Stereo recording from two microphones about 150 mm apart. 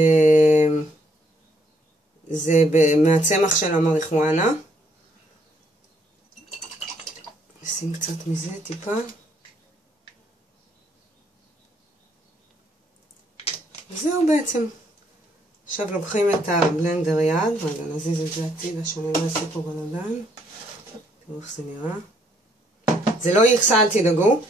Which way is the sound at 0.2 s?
60° left (ahead or behind).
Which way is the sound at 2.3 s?
55° left (ahead or behind).